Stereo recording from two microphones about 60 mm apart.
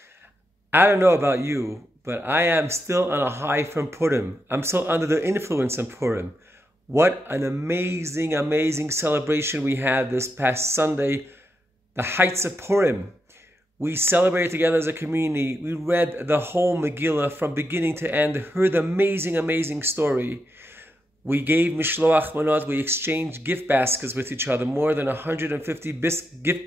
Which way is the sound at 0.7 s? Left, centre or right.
Right.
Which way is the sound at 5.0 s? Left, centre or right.
Right.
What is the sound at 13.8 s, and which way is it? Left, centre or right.
Speech, right.